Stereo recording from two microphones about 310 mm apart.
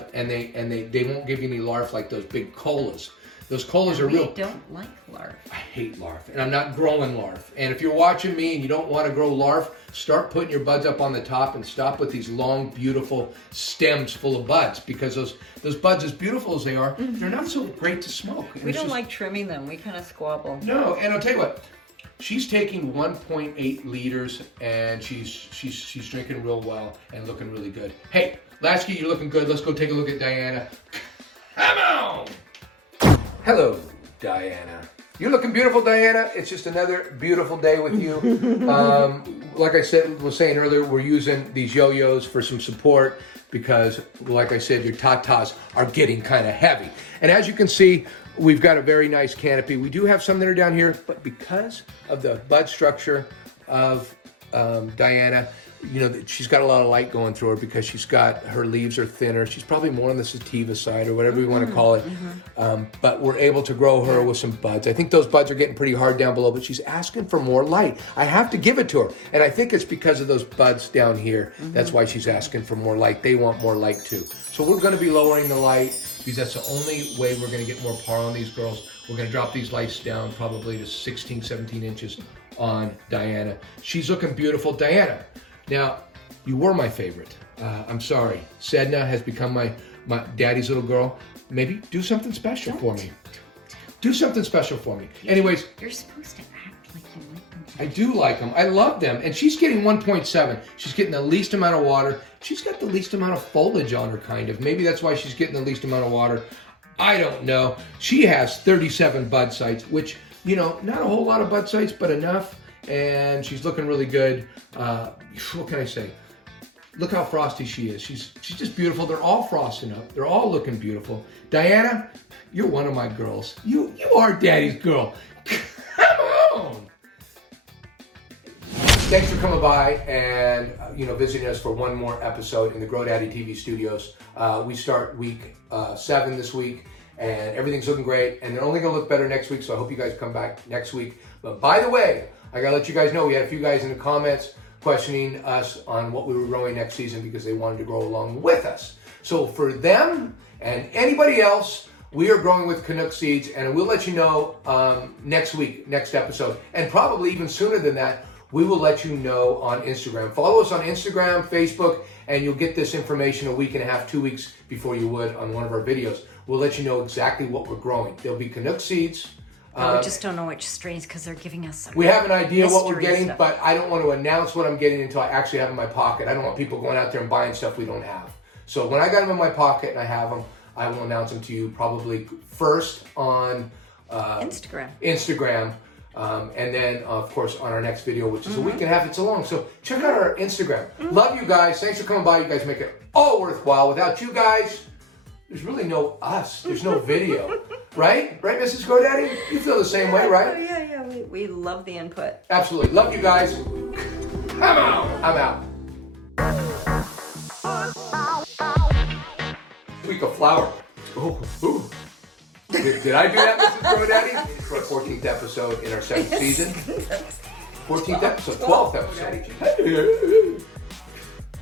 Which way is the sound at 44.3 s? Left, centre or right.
Left.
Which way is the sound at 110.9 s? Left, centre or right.
Centre.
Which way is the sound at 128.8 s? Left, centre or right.
Centre.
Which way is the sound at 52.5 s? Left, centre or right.
Left.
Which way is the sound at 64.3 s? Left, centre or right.
Left.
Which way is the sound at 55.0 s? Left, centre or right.
Left.